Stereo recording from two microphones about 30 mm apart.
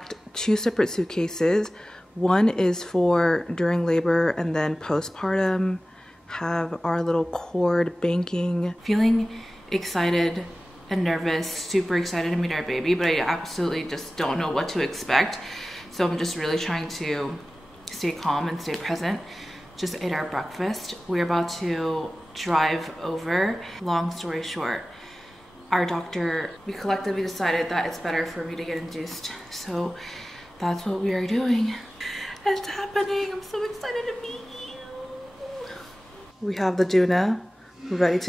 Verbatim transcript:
two separate suitcases. One is for during labor and then postpartum. Have our little cord banking. Feeling excited and nervous, super excited to meet our baby, but I absolutely just don't know what to expect. So I'm just really trying to stay calm and stay present. Just ate our breakfast. We're about to drive over. Long story short, our doctor, we collectively decided that it's better for me to get induced. So that's what we are doing. It's happening. I'm so excited to meet you. We have the Duna ready to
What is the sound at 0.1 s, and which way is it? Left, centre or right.
Speech, centre.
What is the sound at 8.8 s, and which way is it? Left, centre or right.
A woman's voice, centre.